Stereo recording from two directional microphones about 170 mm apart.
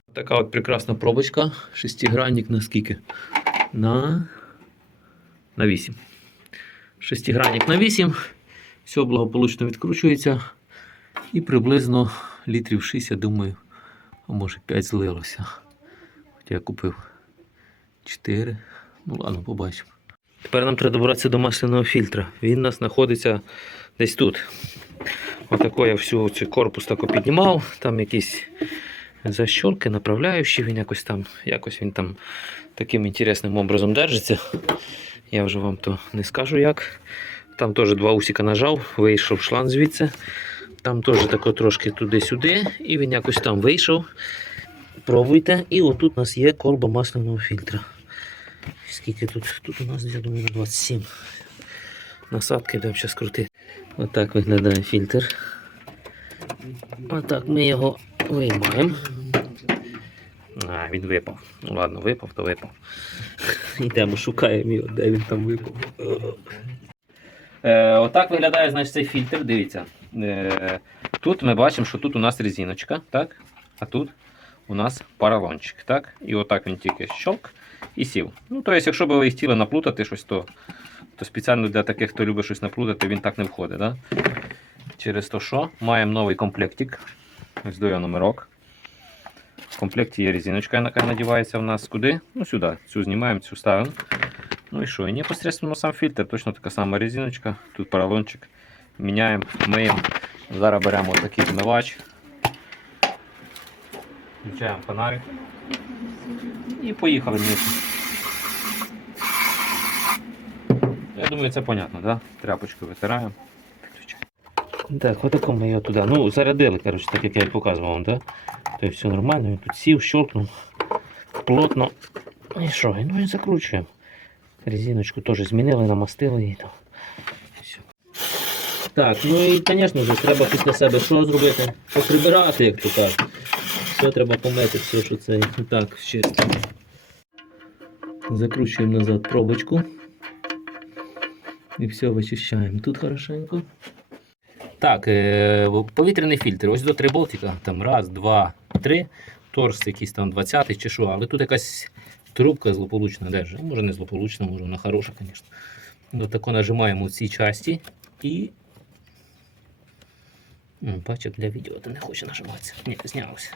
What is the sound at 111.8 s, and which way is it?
Speech, 5° left (ahead or behind).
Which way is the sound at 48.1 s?
15° right (ahead or behind).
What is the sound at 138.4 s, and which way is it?
Speech, 90° left.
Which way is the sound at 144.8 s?
90° right.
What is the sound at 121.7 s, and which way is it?
Speech, 45° right (ahead or behind).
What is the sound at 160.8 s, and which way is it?
Speech, 90° right.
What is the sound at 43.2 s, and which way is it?
Speech, centre (ahead or behind).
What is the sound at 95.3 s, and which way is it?
Speech, centre (ahead or behind).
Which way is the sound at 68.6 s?
Centre (ahead or behind).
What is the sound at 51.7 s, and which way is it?
Speech, 15° right (ahead or behind).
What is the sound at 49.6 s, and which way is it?
Speech, 15° right (ahead or behind).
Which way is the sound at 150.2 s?
90° right.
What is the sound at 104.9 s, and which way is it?
Speech, 20° right (ahead or behind).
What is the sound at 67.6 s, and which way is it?
Speech, 10° right (ahead or behind).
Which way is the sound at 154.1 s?
70° right (ahead or behind).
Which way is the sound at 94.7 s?
10° right (ahead or behind).